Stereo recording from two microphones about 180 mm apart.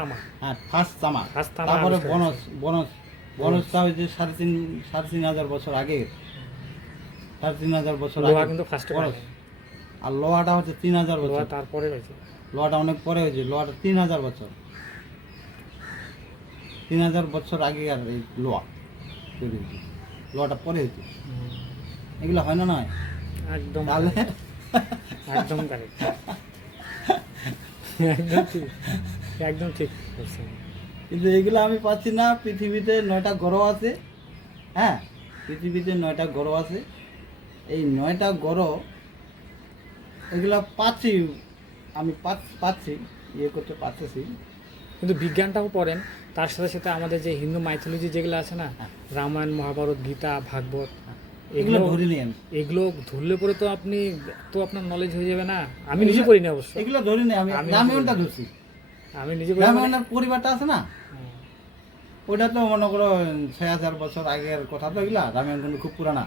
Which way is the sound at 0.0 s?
35° right (ahead or behind).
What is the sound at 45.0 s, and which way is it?
Speech, 35° right (ahead or behind).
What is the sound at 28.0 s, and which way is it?
Speech, 35° right (ahead or behind).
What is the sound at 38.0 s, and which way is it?
Speech, 35° right (ahead or behind).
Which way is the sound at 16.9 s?
35° right (ahead or behind).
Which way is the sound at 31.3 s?
35° right (ahead or behind).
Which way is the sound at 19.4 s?
35° right (ahead or behind).